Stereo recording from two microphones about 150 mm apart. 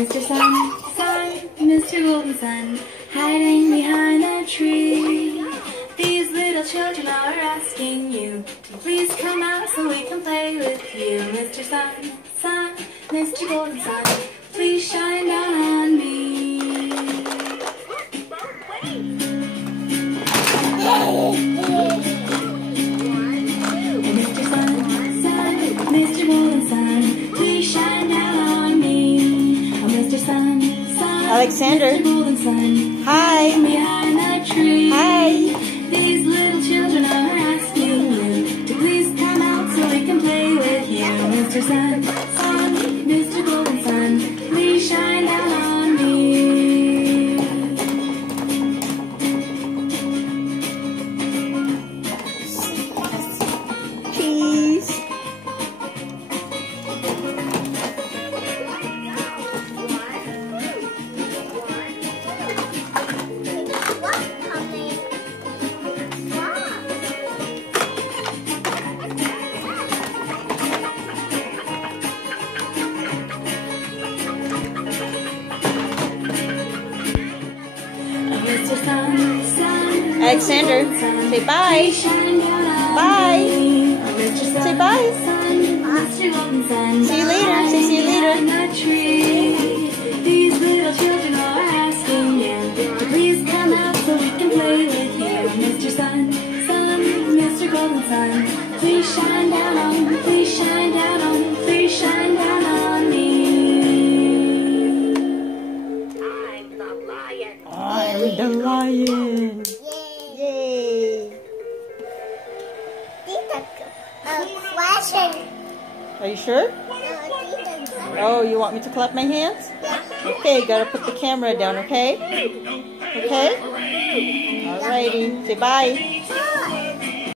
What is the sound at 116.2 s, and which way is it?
Speech, 10° right (ahead or behind).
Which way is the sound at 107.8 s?
20° right (ahead or behind).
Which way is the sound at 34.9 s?
10° right (ahead or behind).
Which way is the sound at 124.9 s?
10° right (ahead or behind).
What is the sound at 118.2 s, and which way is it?
A woman's voice, 15° right (ahead or behind).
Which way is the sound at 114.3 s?
20° right (ahead or behind).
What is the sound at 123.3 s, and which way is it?
A woman's voice, 10° right (ahead or behind).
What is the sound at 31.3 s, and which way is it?
Music, 15° right (ahead or behind).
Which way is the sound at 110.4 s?
10° right (ahead or behind).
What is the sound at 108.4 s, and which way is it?
Hands, 15° right (ahead or behind).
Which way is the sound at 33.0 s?
15° right (ahead or behind).